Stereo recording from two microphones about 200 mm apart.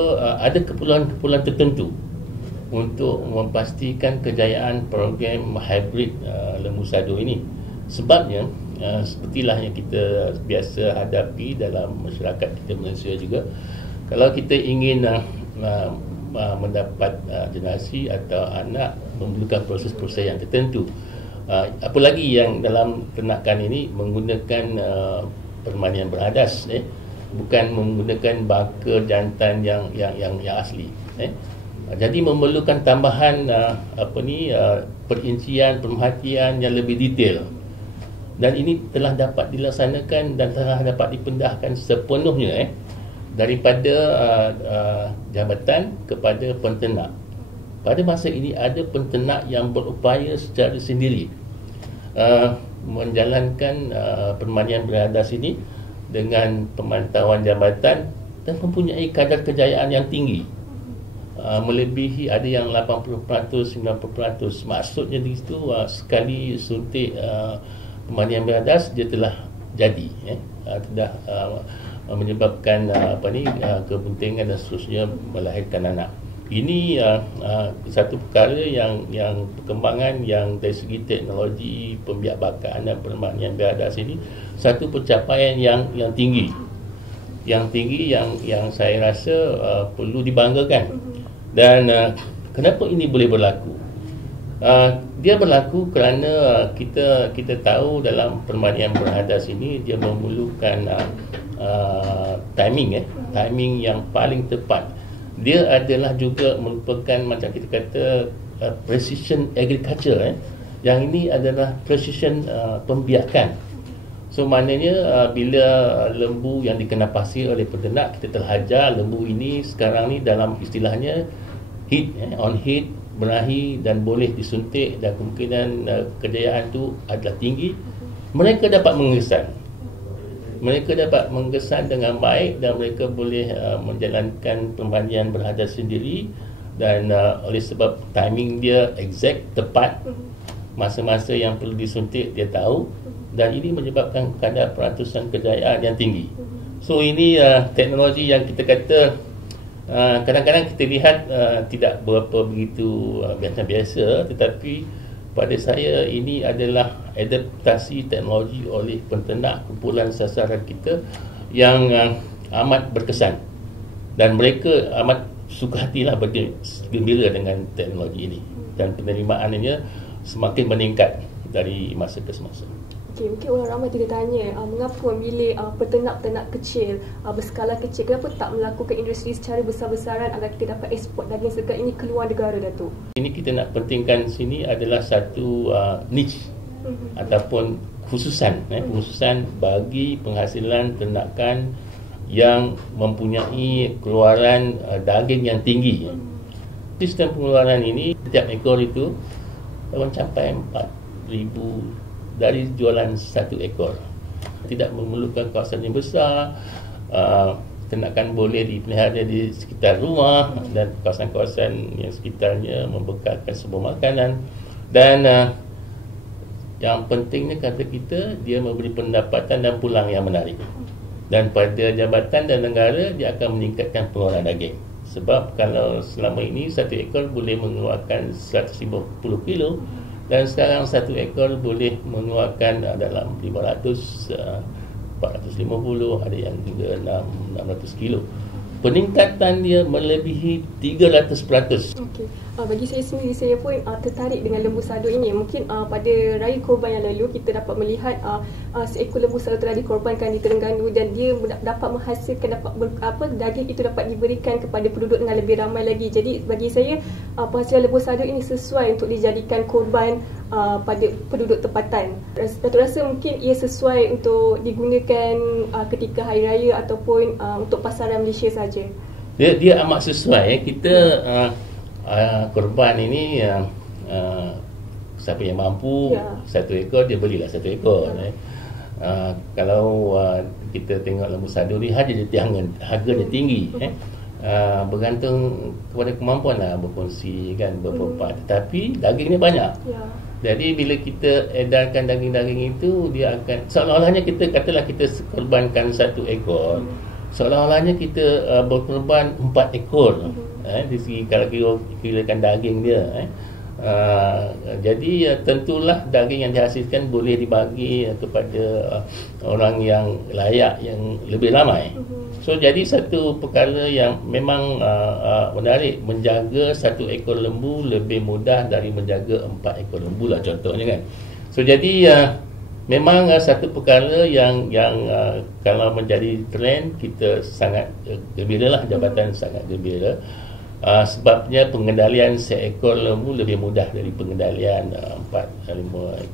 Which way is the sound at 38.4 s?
40° left (ahead or behind).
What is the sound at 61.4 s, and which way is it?
A man's voice, 40° left (ahead or behind).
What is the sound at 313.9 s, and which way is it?
Speech, 40° left (ahead or behind).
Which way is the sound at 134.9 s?
40° left (ahead or behind).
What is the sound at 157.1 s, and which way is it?
A man's voice, 40° left (ahead or behind).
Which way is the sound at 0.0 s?
40° left (ahead or behind).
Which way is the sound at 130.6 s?
40° left (ahead or behind).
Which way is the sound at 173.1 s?
15° right (ahead or behind).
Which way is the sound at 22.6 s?
40° left (ahead or behind).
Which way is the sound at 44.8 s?
45° left (ahead or behind).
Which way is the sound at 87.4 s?
45° left (ahead or behind).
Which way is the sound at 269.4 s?
40° left (ahead or behind).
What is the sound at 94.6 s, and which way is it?
Speech, 45° left (ahead or behind).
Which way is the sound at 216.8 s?
40° left (ahead or behind).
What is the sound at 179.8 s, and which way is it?
A woman's voice, 15° right (ahead or behind).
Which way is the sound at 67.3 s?
40° left (ahead or behind).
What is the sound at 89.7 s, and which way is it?
Speech, 45° left (ahead or behind).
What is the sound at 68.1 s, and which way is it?
Speech, 40° left (ahead or behind).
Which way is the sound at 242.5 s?
20° right (ahead or behind).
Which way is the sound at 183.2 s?
40° left (ahead or behind).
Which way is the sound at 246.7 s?
15° right (ahead or behind).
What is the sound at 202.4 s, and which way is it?
Speech, 35° left (ahead or behind).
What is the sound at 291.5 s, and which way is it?
A man's voice, 45° left (ahead or behind).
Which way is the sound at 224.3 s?
35° left (ahead or behind).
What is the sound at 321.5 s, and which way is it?
Speech, 45° left (ahead or behind).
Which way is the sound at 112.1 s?
40° left (ahead or behind).